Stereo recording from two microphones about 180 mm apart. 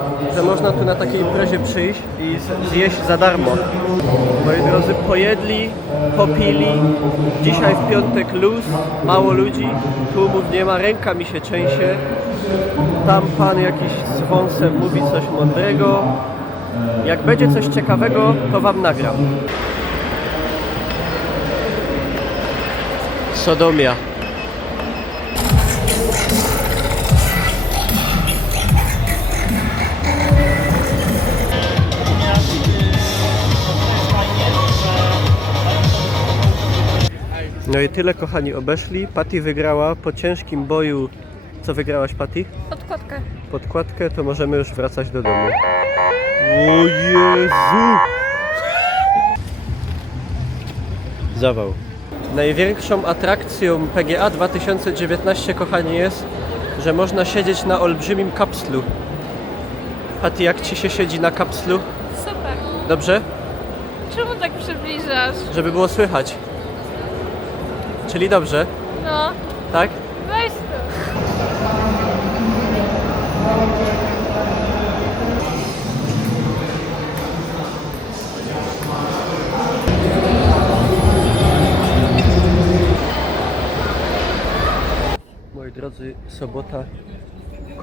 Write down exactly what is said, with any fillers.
że można tu na takiej imprezie przyjść i zjeść za darmo. Moi drodzy, pojedli, popili. Dzisiaj w piątek luz, mało ludzi, tłumów nie ma, ręka mi się trzęsie. Tam pan jakiś z wąsem mówi coś mądrego. Jak będzie coś ciekawego, to wam nagram. Sodomia. No i tyle, kochani, obeszli. Patty wygrała po ciężkim boju. Co wygrałaś, Patty? Podkładkę. Podkładkę, to możemy już wracać do domu. O Jezu! Zawał. Największą atrakcją P G A dwa tysiące dziewiętnaście, kochani, jest, że można siedzieć na olbrzymim kapslu. Patty, jak ci się siedzi na kapslu? Super. Dobrze? Czemu tak przybliżasz? Żeby było słychać. Czyli dobrze? No. Tak? Weź to. Moi drodzy, sobota,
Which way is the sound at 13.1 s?
15° left (ahead or behind).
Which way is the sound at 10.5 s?
5° left (ahead or behind).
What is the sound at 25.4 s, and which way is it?
Music, 25° right (ahead or behind).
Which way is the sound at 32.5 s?
Centre (ahead or behind).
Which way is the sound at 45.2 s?
60° left (ahead or behind).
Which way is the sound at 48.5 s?
20° left (ahead or behind).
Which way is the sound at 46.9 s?
20° left (ahead or behind).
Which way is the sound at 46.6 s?
35° left (ahead or behind).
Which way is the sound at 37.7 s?
15° left (ahead or behind).